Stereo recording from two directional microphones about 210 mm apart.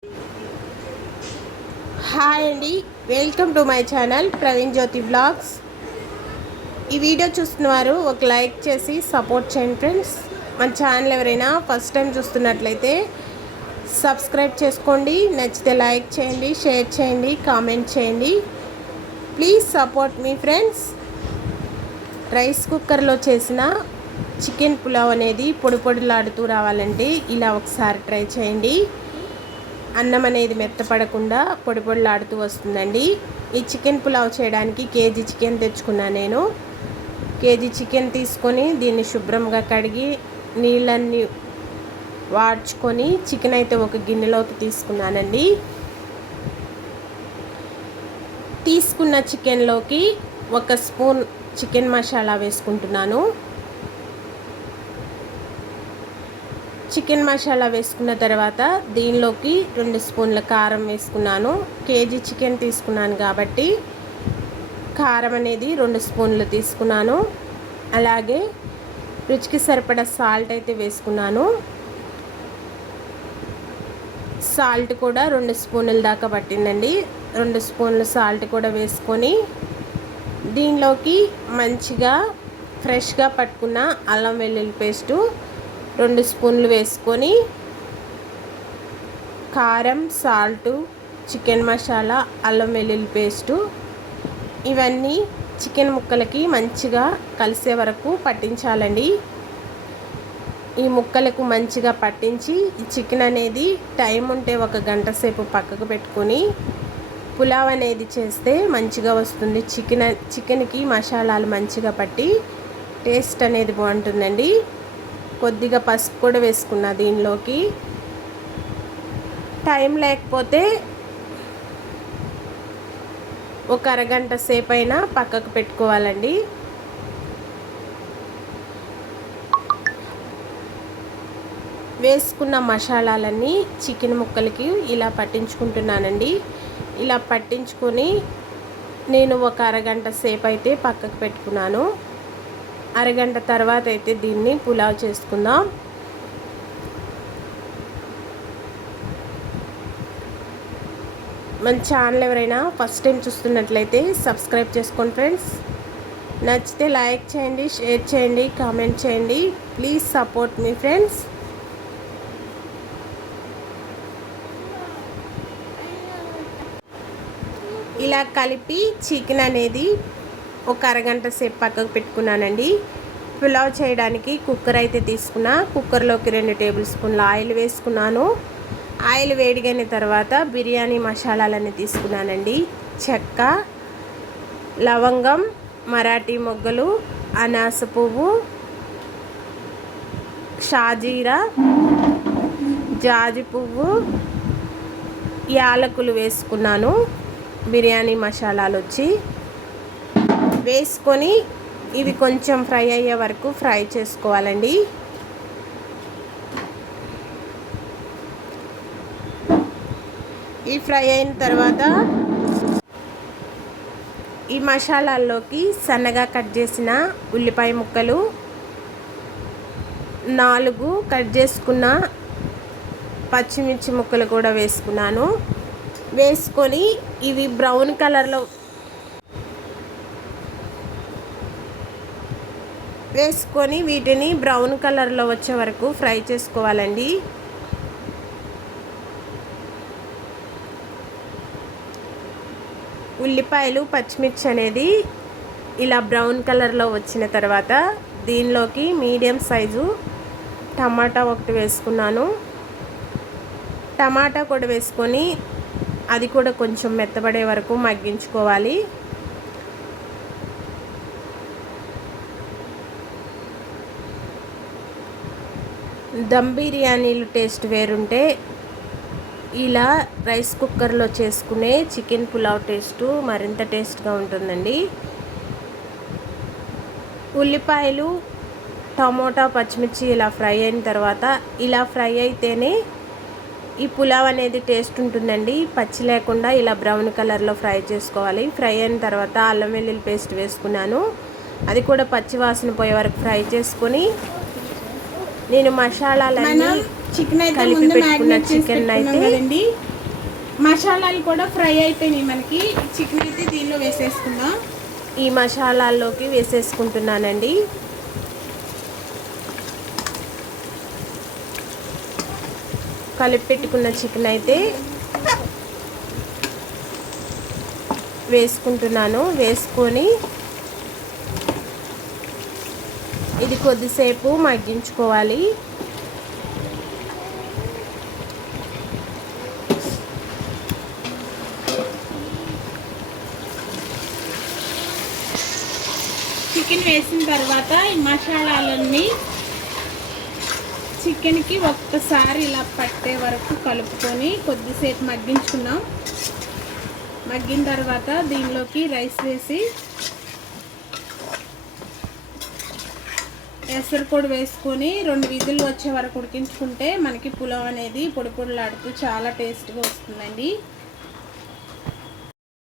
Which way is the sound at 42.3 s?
15° right (ahead or behind).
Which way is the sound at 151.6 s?
20° right (ahead or behind).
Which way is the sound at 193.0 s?
10° right (ahead or behind).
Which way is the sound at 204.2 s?
15° right (ahead or behind).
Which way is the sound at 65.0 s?
20° right (ahead or behind).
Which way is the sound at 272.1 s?
5° right (ahead or behind).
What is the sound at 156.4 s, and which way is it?
A woman's voice, 20° right (ahead or behind).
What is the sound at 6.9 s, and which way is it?
A woman's voice, 15° right (ahead or behind).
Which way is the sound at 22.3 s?
20° right (ahead or behind).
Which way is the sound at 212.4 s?
15° right (ahead or behind).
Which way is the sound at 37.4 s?
15° right (ahead or behind).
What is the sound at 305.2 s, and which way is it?
A woman's voice, 15° right (ahead or behind).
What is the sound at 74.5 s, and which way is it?
A woman's voice, 20° right (ahead or behind).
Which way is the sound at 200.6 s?
15° right (ahead or behind).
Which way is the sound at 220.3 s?
15° right (ahead or behind).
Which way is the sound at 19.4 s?
20° right (ahead or behind).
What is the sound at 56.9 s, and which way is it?
A woman's voice, 20° right (ahead or behind).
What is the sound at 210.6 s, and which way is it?
A woman's voice, 15° right (ahead or behind).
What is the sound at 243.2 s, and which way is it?
A woman's voice, 15° right (ahead or behind).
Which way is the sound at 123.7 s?
15° right (ahead or behind).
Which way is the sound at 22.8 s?
20° right (ahead or behind).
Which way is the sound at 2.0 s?
20° right (ahead or behind).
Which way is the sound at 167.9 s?
15° right (ahead or behind).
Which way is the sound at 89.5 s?
20° right (ahead or behind).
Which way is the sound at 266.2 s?
15° right (ahead or behind).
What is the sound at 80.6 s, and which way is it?
A woman's voice, 20° right (ahead or behind).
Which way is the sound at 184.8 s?
10° right (ahead or behind).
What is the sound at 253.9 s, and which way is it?
A woman's voice, 10° right (ahead or behind).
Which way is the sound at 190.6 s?
10° right (ahead or behind).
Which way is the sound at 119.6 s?
15° right (ahead or behind).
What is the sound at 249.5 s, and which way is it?
A woman's voice, 10° right (ahead or behind).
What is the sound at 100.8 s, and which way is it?
A woman's voice, 15° right (ahead or behind).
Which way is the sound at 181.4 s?
15° right (ahead or behind).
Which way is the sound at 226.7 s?
15° right (ahead or behind).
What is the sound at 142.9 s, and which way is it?
A woman's voice, 20° right (ahead or behind).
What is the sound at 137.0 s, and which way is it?
A woman's voice, 20° right (ahead or behind).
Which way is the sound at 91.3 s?
15° right (ahead or behind).